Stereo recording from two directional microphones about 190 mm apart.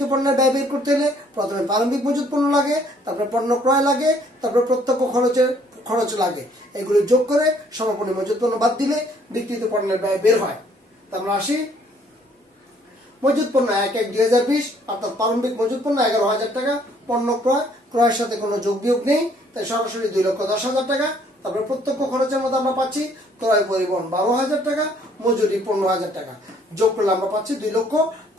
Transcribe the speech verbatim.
পণ্যের ব্যয় বের করতে হলে প্রথমে প্রারম্ভিক মজুত পণ্য লাগে, তারপরে পণ্য ক্রয় লাগে, তারপরে প্রত্যক্ষ খরচের খরচ লাগে। এগুলো যোগ করে সমাপনী মজুত পণ্য বাদ দিলে বিক্রিত পণ্যের ব্যয় বের হয়। আমরা আসি মজুত পণ্য এক এক দুই হাজার বিশ অর্থাৎ প্রারম্ভিক মজুত পণ্য এগারো হাজার টাকা, পণ্য ক্রয় ক্রয়ের সাথে কোনো যোগ বিয়োগ নেই, তাই সরাসরি দুই লক্ষ দশ হাজার টাকা। তারপরে প্রত্যক্ষ খরচের মধ্যে আমরা পাচ্ছি ক্রয় পরিবহন বারো হাজার টাকা, মজুরি পনেরো হাজার টাকা, যোগ করলে আমরা পাচ্ছি দুই লক্ষ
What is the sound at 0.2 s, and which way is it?
Speech, 20° right (ahead or behind).